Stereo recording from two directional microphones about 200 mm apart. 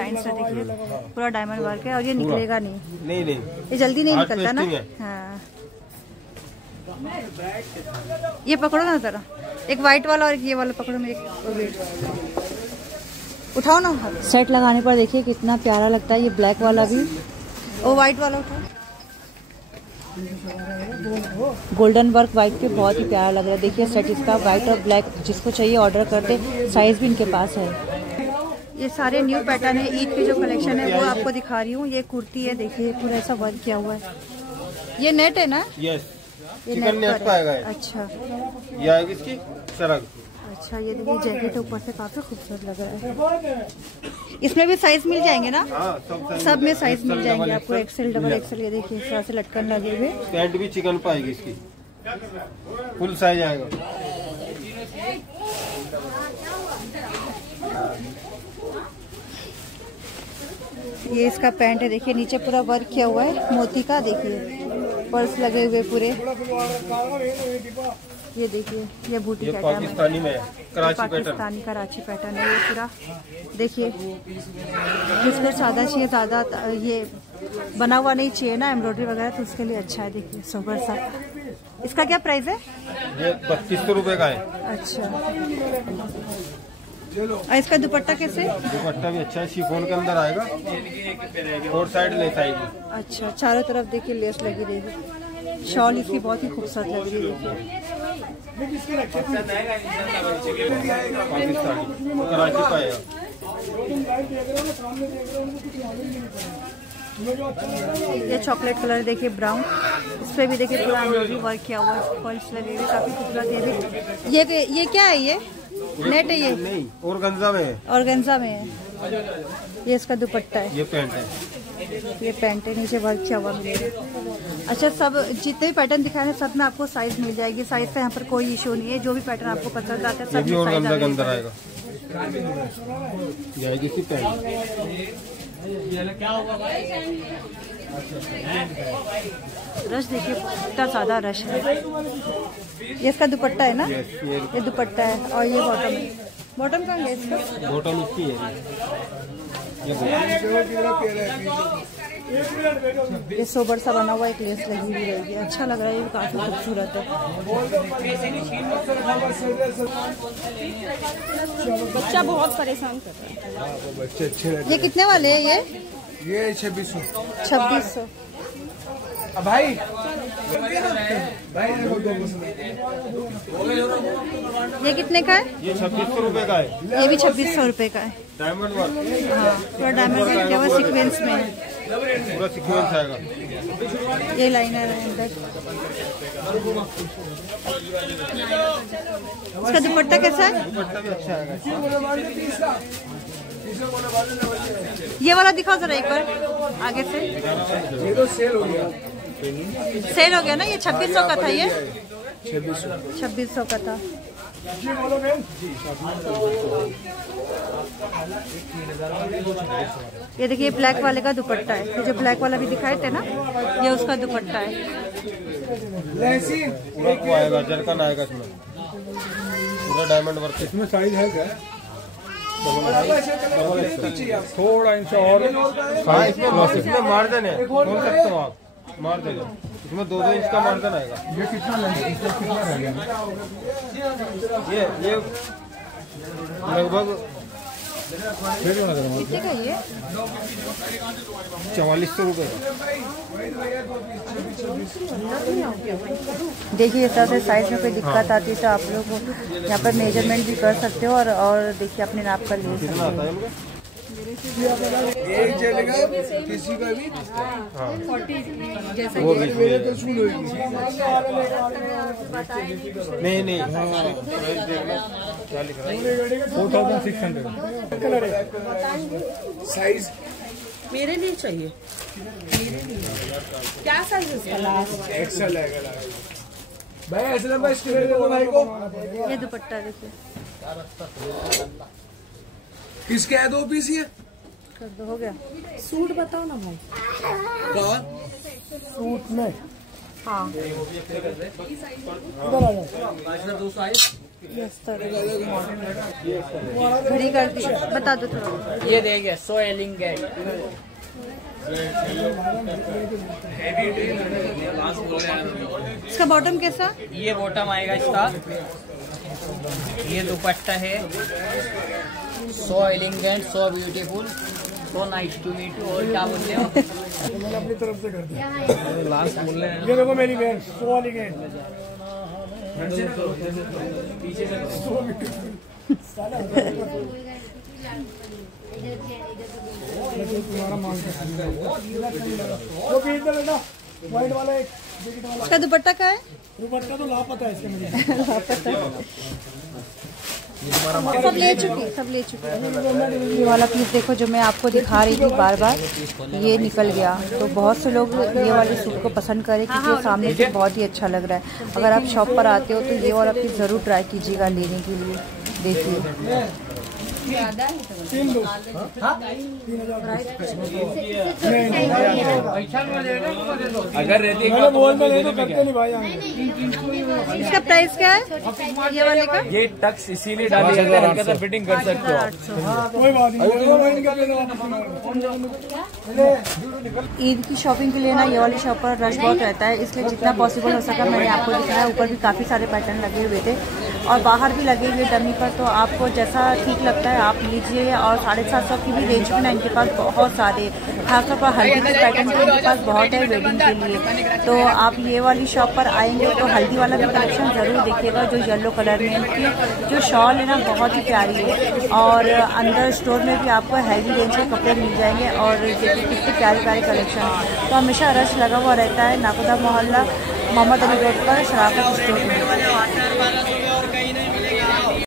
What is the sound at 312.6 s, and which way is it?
Speech, 15° right (ahead or behind).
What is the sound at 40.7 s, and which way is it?
Speech, 15° left (ahead or behind).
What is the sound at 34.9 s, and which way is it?
Speech, 25° left (ahead or behind).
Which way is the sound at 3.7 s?
15° left (ahead or behind).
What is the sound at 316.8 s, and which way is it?
Speech, 15° left (ahead or behind).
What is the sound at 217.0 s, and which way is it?
A man's voice, centre (ahead or behind).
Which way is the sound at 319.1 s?
50° left (ahead or behind).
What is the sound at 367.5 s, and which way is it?
A woman's voice, 5° left (ahead or behind).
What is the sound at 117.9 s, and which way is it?
Speech, 30° left (ahead or behind).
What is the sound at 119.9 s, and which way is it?
Speech, 20° left (ahead or behind).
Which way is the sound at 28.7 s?
5° left (ahead or behind).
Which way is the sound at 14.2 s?
20° right (ahead or behind).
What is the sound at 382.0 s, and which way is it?
A woman's voice, 10° right (ahead or behind).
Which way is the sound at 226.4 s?
35° left (ahead or behind).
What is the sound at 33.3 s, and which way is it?
Speech, 25° left (ahead or behind).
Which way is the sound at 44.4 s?
30° left (ahead or behind).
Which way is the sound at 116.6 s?
10° left (ahead or behind).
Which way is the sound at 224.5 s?
50° left (ahead or behind).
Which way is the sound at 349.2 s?
20° right (ahead or behind).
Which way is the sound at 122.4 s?
15° left (ahead or behind).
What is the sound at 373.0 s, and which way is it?
Speech, 50° left (ahead or behind).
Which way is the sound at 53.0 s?
10° left (ahead or behind).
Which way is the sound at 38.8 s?
Centre (ahead or behind).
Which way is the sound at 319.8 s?
Centre (ahead or behind).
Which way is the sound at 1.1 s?
5° left (ahead or behind).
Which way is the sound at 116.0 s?
30° left (ahead or behind).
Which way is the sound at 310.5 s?
5° left (ahead or behind).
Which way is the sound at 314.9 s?
10° right (ahead or behind).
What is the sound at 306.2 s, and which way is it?
A woman's voice, 35° left (ahead or behind).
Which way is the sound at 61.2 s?
45° left (ahead or behind).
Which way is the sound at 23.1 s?
25° right (ahead or behind).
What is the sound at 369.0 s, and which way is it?
A woman's voice, 5° left (ahead or behind).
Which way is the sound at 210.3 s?
5° left (ahead or behind).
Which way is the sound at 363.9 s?
10° right (ahead or behind).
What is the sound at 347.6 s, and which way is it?
Speech, 15° right (ahead or behind).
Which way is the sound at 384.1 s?
10° right (ahead or behind).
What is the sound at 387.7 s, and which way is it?
A woman's voice, 10° right (ahead or behind).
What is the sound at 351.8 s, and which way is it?
A woman's voice, 20° right (ahead or behind).